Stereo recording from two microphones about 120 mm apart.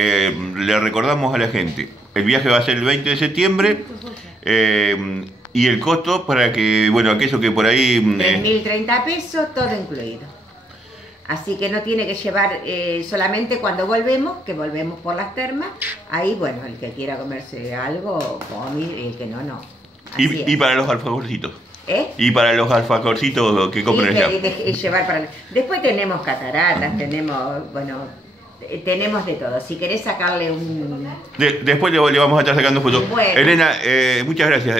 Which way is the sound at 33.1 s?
15° left (ahead or behind).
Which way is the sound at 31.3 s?
5° right (ahead or behind).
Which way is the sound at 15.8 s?
20° right (ahead or behind).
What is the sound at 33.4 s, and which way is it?
Speech, centre (ahead or behind).